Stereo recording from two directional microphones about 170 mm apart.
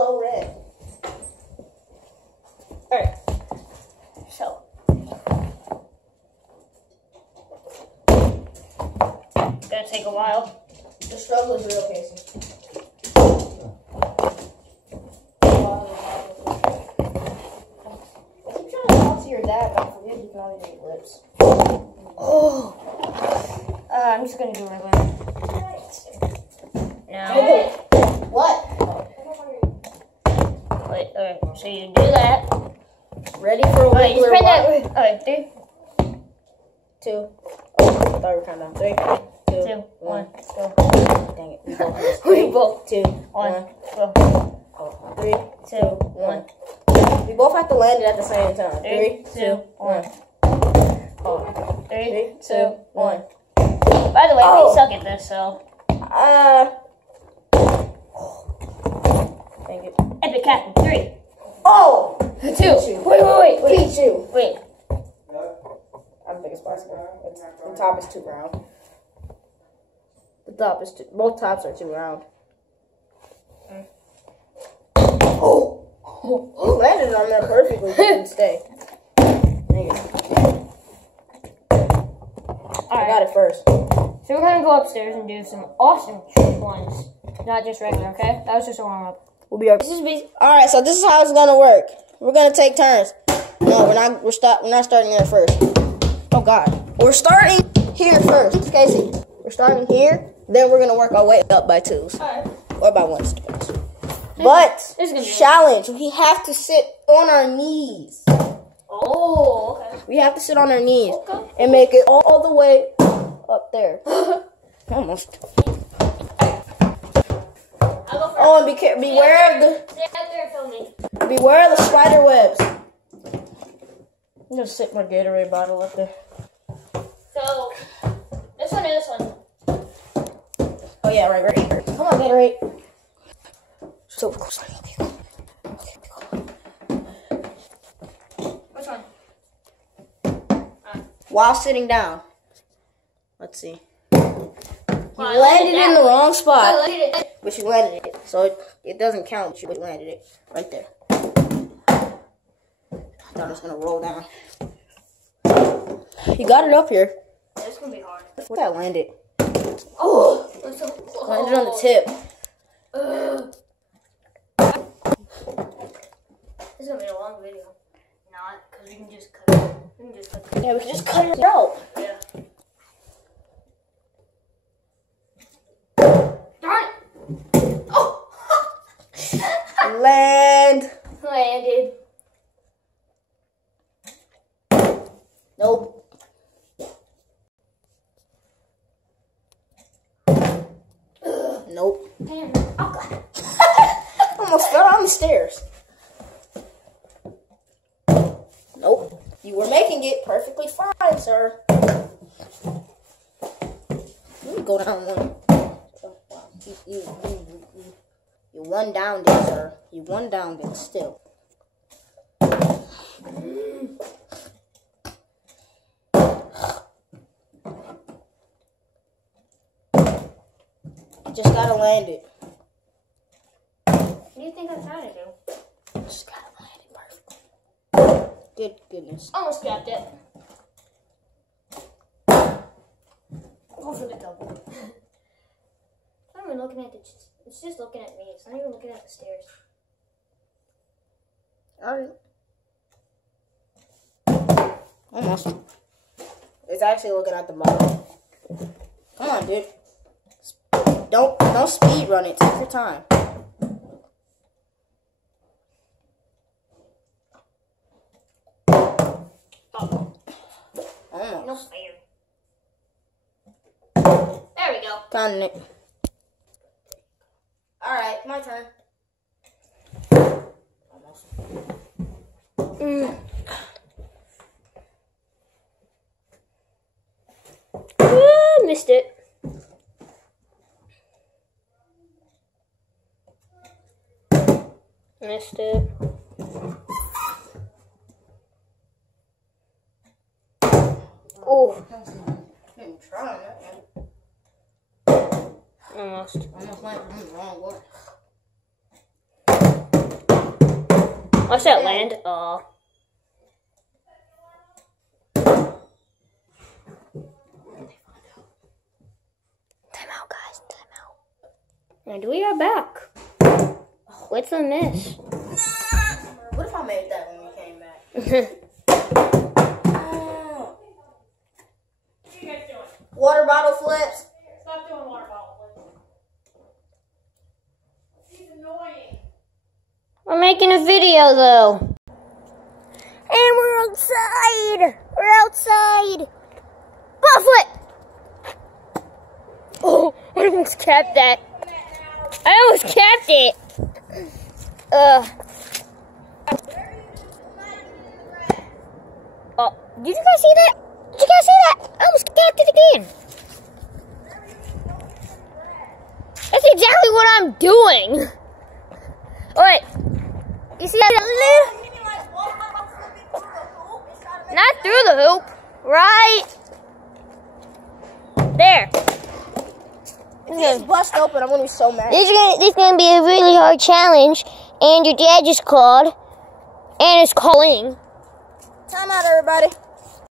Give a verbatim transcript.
So red. Alright. So. It's gonna take a while. The struggle is real, Casey. I keep trying to talk to your dad, but I forget you can only make lips. Oh! Uh, I'm just gonna do it right away. Now. What? Wait, alright, so you do that. Ready for a wait, you spread that. Alright, three, two. Oh, I thought we were counting down. Three, two, two one, one, go. Dang it. We both. We both. Two, one, one, go. Oh, three, two, one. We both have to land it at the same time. Three, three two, one. Oh, three, three, two, one. By the way, oh. we suck at this, so. Uh. Dang it. Epic Captain, three. Oh! Two. Pichu. Wait, wait, wait, wait. Pichu. Wait. I'm the biggest possible. It's, the top is too round. The top is too, both tops are too round. Mm. Oh! You landed on that perfectly. You didn't stay. Dang it. I got it first. So we're gonna go upstairs and do some awesome trick ones. Not just regular, okay? That was just a warm up. We'll be right. Alright, so this is how it's gonna work. We're gonna take turns. No, we're not we're start we're not starting there first. Oh god. We're starting here first. Casey. We're starting here, then we're gonna work our way up by twos. Alright. Or by ones. But challenge, we have to sit on our knees. Oh, okay. We have to sit on our knees okay. and make it all, all the way up there. Almost. Oh, and be care beware of the stay out there filming. Beware of the spider webs. I'm gonna sit my Gatorade bottle up there. So this one or this one? Oh yeah, right, right here. Come on, Gatorade. So close. Okay, okay, which one? Uh. While sitting down. Let's see. You well, landed it in the wrong spot. But you landed it. So it, it doesn't count you landed it. Right there. I thought it was gonna roll down. You got it up here. Yeah, it's gonna be hard. Where'd that land it? Oh! So landed on the tip. Uh. This is gonna be a long video. Not, because we can just cut it. We can just cut it. Yeah, we can just cut it out. Yeah. Darn it! Oh! Land. Landed. Nope. Nope. Damn. Oh, God. Almost fell down the stairs. Nope. You were making it perfectly fine, sir. Let me go down one. You, you, you, you, you one down there, sir. You one down there still. You just gotta land it. What do you think I'm trying to do? Just gotta land it perfectly. Good goodness. Almost got that. Go for the double. It's not even looking at the. It's just looking at me. It's not even looking at the stairs. Alright. Almost. It's actually looking at the bottom. Come on, dude. Don't don't speed run it. Take your time. Oh. Almost. No fair. There we go. Counting it. Alright, my turn. Almost. Mm. Uh, missed it. Missed it. Oh. I'm trying that. Almost. Almost went the wrong way. Watch that land. Oh. Time out, guys. Time out. And we are back. What's a miss? What if I made that when we came back? Oh. What are you guys doing? Water bottle flips. Stop doing water bottle flips. She's annoying. We're making a video though. And we're outside. We're outside. Ball flip. Oh, I almost capped that. I almost capped it. Uh. Oh, did you guys see that? Did you guys see that? I almost capped it again. That's exactly what I'm doing. Wait, you see that little? Not through the hoop, right there. This is bust open. I'm gonna be so mad. This is gonna, this is gonna be a really hard challenge, and your dad just called, and is calling. Time out, everybody.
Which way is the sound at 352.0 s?
55° left (ahead or behind).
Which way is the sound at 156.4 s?
35° left (ahead or behind).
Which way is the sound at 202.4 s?
55° left (ahead or behind).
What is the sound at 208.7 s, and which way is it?
Speech, 20° left (ahead or behind).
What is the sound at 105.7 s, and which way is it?
A child's voice, 25° left (ahead or behind).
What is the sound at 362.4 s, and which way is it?
Chatter, 40° right (ahead or behind).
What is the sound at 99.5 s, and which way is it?
Speech, 65° right (ahead or behind).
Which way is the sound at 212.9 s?
30° left (ahead or behind).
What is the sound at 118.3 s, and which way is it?
Speech, 65° left (ahead or behind).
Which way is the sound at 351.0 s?
5° right (ahead or behind).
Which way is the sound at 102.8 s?
45° right (ahead or behind).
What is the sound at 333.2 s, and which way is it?
Child singing, 15° left (ahead or behind).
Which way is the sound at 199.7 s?
30° left (ahead or behind).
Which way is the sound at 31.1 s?
Centre (ahead or behind).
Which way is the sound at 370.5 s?
10° left (ahead or behind).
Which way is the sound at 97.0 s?
65° right (ahead or behind).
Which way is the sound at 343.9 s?
65° left (ahead or behind).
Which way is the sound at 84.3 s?
65° right (ahead or behind).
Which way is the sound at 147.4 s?
Centre (ahead or behind).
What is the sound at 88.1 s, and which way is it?
A woman's voice, 65° right (ahead or behind).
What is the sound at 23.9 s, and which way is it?
Speech, centre (ahead or behind).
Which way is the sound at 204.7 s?
30° left (ahead or behind).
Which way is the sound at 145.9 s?
45° left (ahead or behind).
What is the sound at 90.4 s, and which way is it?
Speech, 50° right (ahead or behind).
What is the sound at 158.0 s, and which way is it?
Speech, 10° right (ahead or behind).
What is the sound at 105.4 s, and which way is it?
A woman's voice, 10° left (ahead or behind).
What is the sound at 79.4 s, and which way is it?
Music, 55° left (ahead or behind).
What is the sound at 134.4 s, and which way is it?
Music, 50° right (ahead or behind).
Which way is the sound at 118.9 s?
65° left (ahead or behind).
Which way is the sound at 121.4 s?
50° left (ahead or behind).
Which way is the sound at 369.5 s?
5° left (ahead or behind).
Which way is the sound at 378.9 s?
20° right (ahead or behind).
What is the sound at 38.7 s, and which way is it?
Speech, 5° left (ahead or behind).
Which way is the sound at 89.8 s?
30° right (ahead or behind).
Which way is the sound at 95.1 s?
45° right (ahead or behind).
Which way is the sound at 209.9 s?
30° left (ahead or behind).